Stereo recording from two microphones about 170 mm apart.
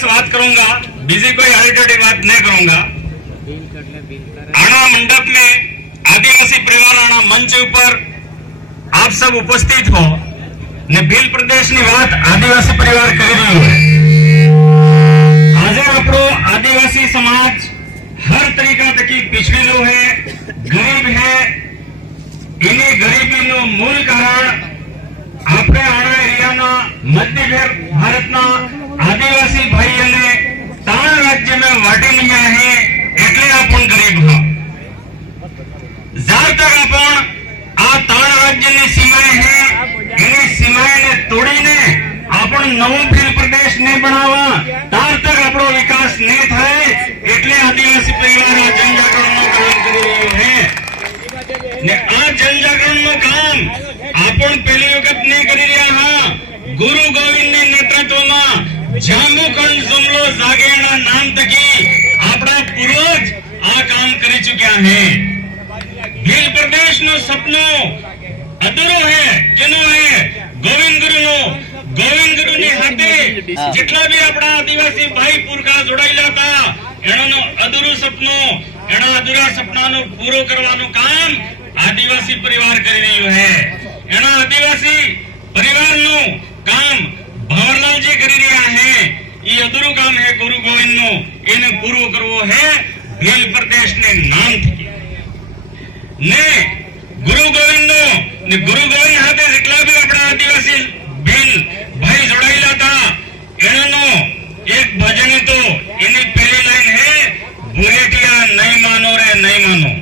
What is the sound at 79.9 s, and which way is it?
A man's voice, 40° right (ahead or behind).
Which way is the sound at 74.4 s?
40° right (ahead or behind).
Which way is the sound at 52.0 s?
50° right (ahead or behind).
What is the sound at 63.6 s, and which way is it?
A man's voice, 40° right (ahead or behind).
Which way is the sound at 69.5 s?
40° right (ahead or behind).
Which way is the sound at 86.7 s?
35° right (ahead or behind).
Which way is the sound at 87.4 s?
35° right (ahead or behind).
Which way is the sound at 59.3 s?
25° right (ahead or behind).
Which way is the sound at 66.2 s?
40° right (ahead or behind).